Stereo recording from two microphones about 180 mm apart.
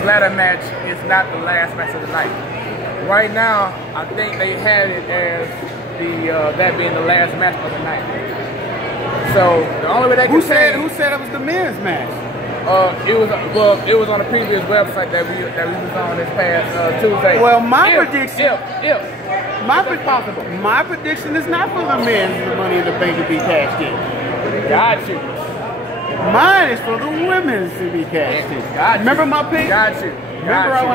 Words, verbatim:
ladder match is not the last match of the night. Right now, I think they had it as the uh, that being the last match of the night. So the only way they who said who said it was the men's match? Uh, it was well, it was on a previous website that we that we was on this past uh, Tuesday. Well, my if, prediction, if, if my if possible, my prediction is not for the men's Money in the Bank to be cashed in. Got you. Mine is for the women's to be cashed in. Got you. Remember my pick? Got you. Got Remember you. I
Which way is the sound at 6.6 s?
30° left (ahead or behind).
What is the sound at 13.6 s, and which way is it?
Speech, 30° left (ahead or behind).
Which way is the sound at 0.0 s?
15° left (ahead or behind).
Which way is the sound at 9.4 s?
30° left (ahead or behind).